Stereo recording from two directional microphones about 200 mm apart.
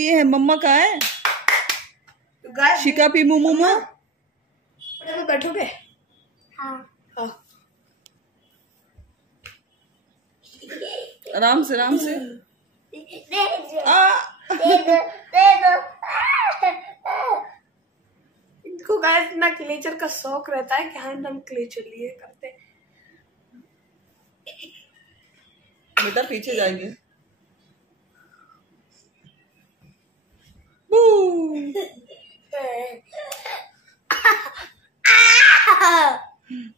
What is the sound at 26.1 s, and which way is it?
A woman's voice, 35° right (ahead or behind).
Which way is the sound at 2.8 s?
35° right (ahead or behind).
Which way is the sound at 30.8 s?
35° right (ahead or behind).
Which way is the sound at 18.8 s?
15° right (ahead or behind).